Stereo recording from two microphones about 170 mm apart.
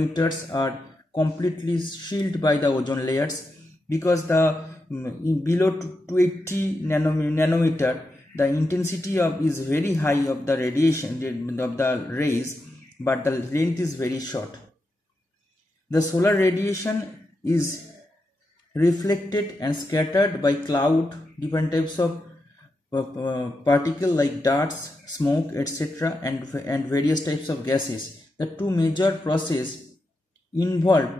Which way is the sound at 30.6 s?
25° left (ahead or behind).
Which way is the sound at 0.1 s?
25° left (ahead or behind).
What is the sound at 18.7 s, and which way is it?
Speech, 20° left (ahead or behind).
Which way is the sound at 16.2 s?
15° left (ahead or behind).